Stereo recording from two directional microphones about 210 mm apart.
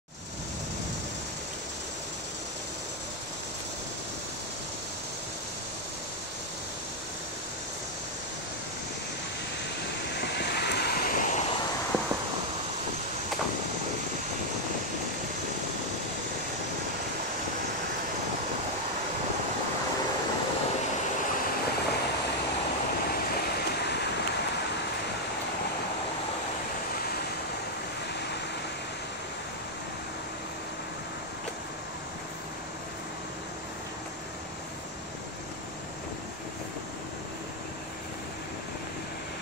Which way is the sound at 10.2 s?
50° left (ahead or behind).